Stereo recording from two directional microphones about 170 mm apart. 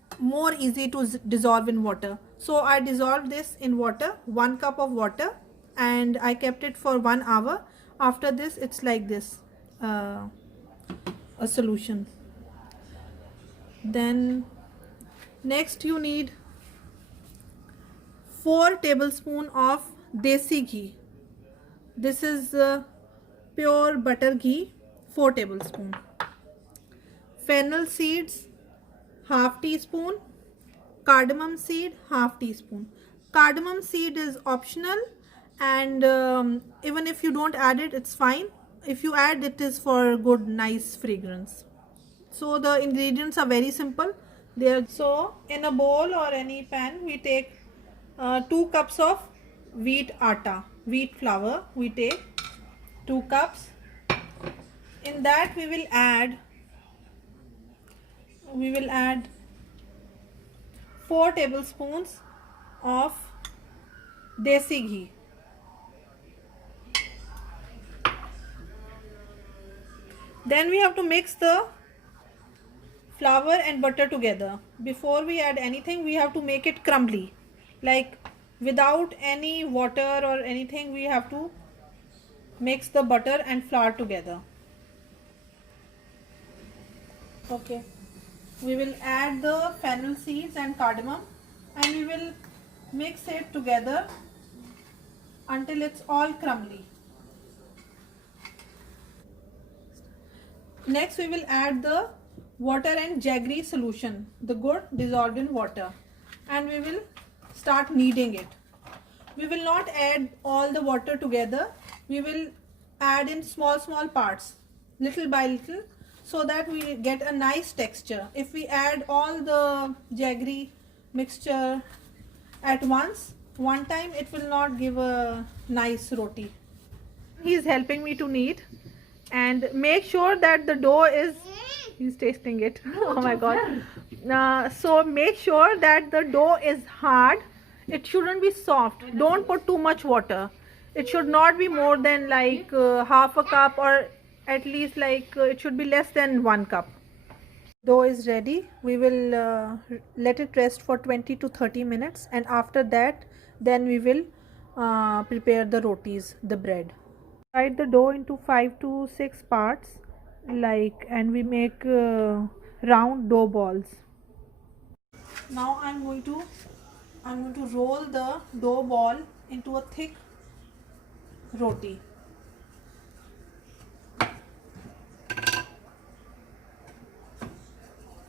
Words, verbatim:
more easy to dissolve in water. So I dissolved this in water, one cup of water, and I kept it for one hour. After this, it's like this, uh, a solution. Then next you need four tablespoons of desi ghee. This is uh, pure butter ghee, four tablespoons. Fennel seeds, half teaspoon. Cardamom seed, half teaspoon. Cardamom seed is optional, and um, even if you don't add it, it's fine. If you add, it is for good, nice fragrance. So the ingredients are very simple. They are so in a bowl or any pan, we take uh, two cups of wheat atta, wheat flour. We take two cups. In that we will add we will add four tablespoons of desi ghee. Then we have to mix the flour and butter together. Before we add anything, we have to make it crumbly, like without any water or anything. We have to mix the butter and flour together. Okay, we will add the fennel seeds and cardamom, and we will mix it together until it's all crumbly. Next we will add the water and jaggery solution, the good dissolved in water, and we will start kneading it. We will not add all the water together. We will add in small small parts, little by little, so that we get a nice texture. If we add all the jaggery mixture at once, one time, it will not give a nice roti. He is helping me to knead, and make sure that the dough is, he's tasting it. Oh my god. Uh, so make sure that the dough is hard. It shouldn't be soft. Don't put too much water. It should not be more than like uh, half a cup, or at least like uh, it should be less than one cup. Dough is ready. We will uh, let it rest for twenty to thirty minutes, and after that then we will uh, prepare the rotis, the bread. Divide the dough into five to six parts, like, and we make uh, round dough balls. Now I'm going to I'm going to roll the dough ball into a thick roti.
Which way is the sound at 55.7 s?
55° left (ahead or behind).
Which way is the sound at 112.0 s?
40° left (ahead or behind).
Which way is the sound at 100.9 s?
45° left (ahead or behind).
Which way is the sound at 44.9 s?
55° left (ahead or behind).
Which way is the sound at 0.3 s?
25° left (ahead or behind).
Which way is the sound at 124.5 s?
40° left (ahead or behind).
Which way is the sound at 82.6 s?
55° left (ahead or behind).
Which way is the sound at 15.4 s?
25° left (ahead or behind).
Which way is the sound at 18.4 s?
35° left (ahead or behind).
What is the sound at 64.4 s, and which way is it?
A woman's voice, 55° left (ahead or behind).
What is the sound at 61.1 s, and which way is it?
A woman's voice, 55° left (ahead or behind).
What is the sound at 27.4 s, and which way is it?
A woman's voice, 20° left (ahead or behind).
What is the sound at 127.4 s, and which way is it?
A woman's voice, centre (ahead or behind).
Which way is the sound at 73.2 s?
55° left (ahead or behind).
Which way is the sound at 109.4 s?
45° left (ahead or behind).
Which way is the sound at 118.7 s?
40° left (ahead or behind).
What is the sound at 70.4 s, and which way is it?
Speech, 45° left (ahead or behind).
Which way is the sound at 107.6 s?
45° left (ahead or behind).